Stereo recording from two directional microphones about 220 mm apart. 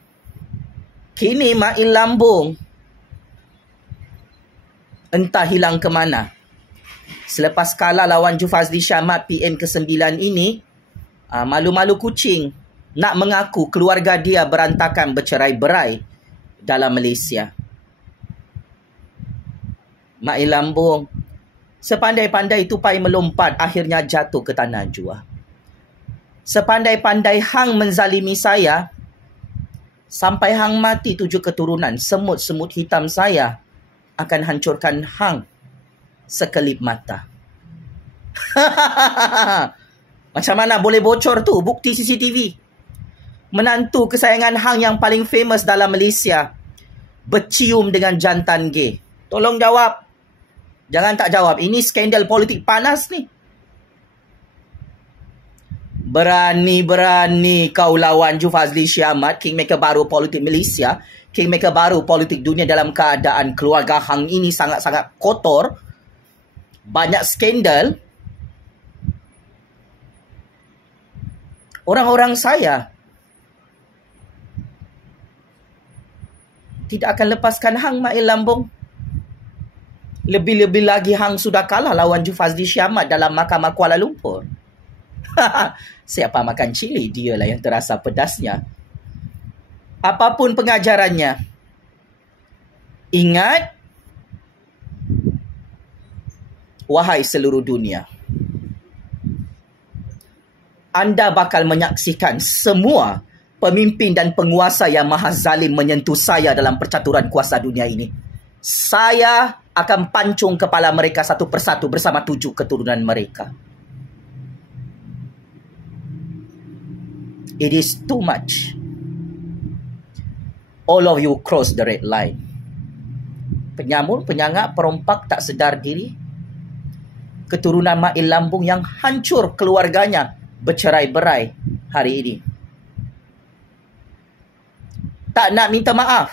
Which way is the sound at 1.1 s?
15° left (ahead or behind).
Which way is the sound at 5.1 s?
15° left (ahead or behind).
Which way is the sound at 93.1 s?
15° left (ahead or behind).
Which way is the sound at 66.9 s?
15° left (ahead or behind).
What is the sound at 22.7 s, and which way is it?
Speech, 15° left (ahead or behind).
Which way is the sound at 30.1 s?
15° left (ahead or behind).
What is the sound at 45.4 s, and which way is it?
Speech, 15° left (ahead or behind).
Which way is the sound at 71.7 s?
15° left (ahead or behind).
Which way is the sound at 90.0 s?
15° left (ahead or behind).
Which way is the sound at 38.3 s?
15° left (ahead or behind).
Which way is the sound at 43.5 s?
15° left (ahead or behind).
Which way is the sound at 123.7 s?
15° left (ahead or behind).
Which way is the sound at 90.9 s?
15° left (ahead or behind).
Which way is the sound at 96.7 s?
15° left (ahead or behind).